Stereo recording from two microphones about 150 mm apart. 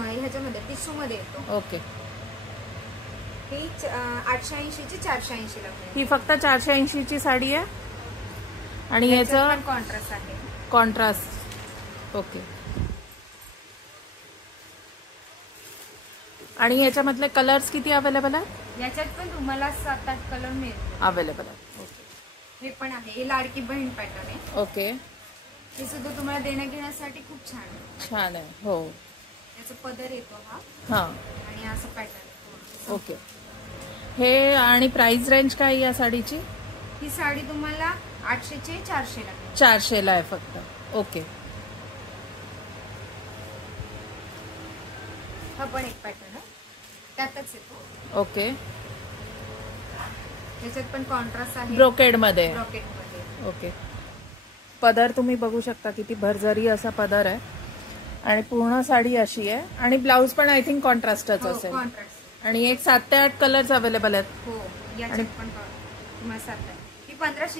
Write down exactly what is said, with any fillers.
ह्याच्यामध्ये टिश्यू मध्ये येतो. ओके. ही आठशे ऐंशी ची चारशे ऐंशी ला. ही फक्त चारशे ऐंशी ची साडी आहे आणि याचं कॉन्ट्रास्ट आहे. कॉन्ट्रास्ट. ओके. आणि याच्यामधले कलर्स किती अवेलेबल आहेत? याच्यात पण तुम्हाला सात आठ कलर मिळतील अवेलेबल आहेत. ओके. हे पण आहे, हे लाडकी बहीण पॅटर्न आहे. ओके. हे सुद्धा तुम्हाला देण्या घेण्यासाठी खूप छान आहे. छान आहे. हो. याचा पदर येतो हा. हा. आणि असं पॅटर्न. ओके. हे आणि प्राइस रेंज काय या साडीची? ही साडी तुम्हाला आठशे चे चारशे ला. चारशे ला आहे फक्त. ओके. हा पण एक पॅटर्न त्यातच येतो. ओके. याच्यात पण कॉन्ट्रास्ट आहे ब्रोकेड मध्ये. ब्रोकेड मध्ये. ओके. पदर तुम्ही बघू शकता किती भरजरी असा पदर आहे आणि पूर्ण साडी अशी आहे आणि ब्लाउज पण आय थिंक कॉन्ट्रास्टच असेल. कॉन्ट्रास्ट. आणि एक सात ते आठ कलर्स अवेलेबल आहेत. हो. याच्यात पण तुम्हाला सात. ही पंधराशे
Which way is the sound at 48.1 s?
25° left (ahead or behind).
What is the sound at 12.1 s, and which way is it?
Speech, 35° left (ahead or behind).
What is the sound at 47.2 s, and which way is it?
A woman's voice, 20° right (ahead or behind).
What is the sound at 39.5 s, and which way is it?
A woman's voice, 30° left (ahead or behind).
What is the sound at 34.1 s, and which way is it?
A woman's voice, 25° left (ahead or behind).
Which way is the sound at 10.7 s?
25° left (ahead or behind).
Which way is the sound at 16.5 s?
20° left (ahead or behind).